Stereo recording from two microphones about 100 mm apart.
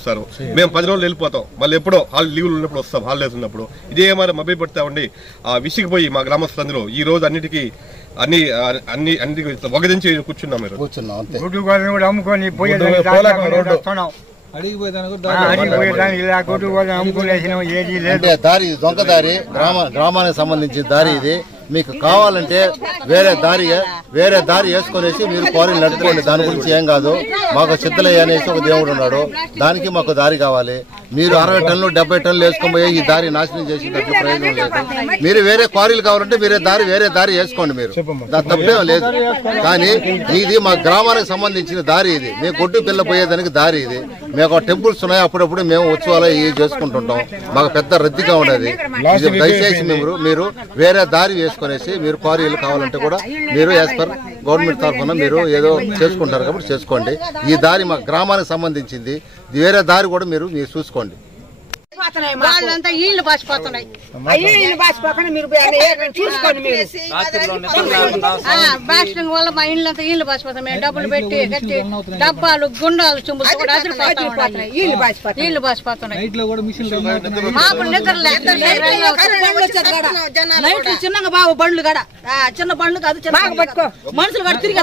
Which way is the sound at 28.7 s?
50° right (ahead or behind).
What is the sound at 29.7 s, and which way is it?
A man's voice, 25° right (ahead or behind).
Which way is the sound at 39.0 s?
60° left (ahead or behind).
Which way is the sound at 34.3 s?
20° left (ahead or behind).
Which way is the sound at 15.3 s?
5° left (ahead or behind).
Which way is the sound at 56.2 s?
50° right (ahead or behind).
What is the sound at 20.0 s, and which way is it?
Speech, 25° right (ahead or behind).